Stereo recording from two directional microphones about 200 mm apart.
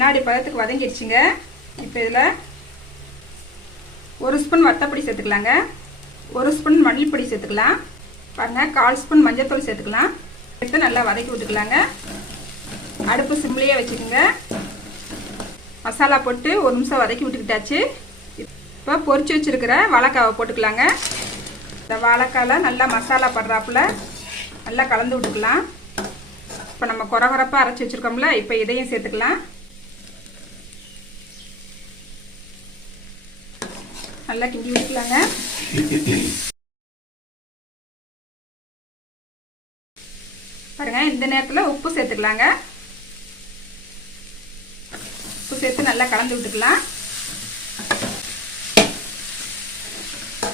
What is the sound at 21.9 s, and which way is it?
Speech, 15° left (ahead or behind).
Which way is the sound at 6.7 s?
20° left (ahead or behind).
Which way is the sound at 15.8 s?
10° left (ahead or behind).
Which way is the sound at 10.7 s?
20° left (ahead or behind).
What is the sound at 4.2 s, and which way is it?
A woman's voice, 20° left (ahead or behind).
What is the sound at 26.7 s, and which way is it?
Speech, 10° left (ahead or behind).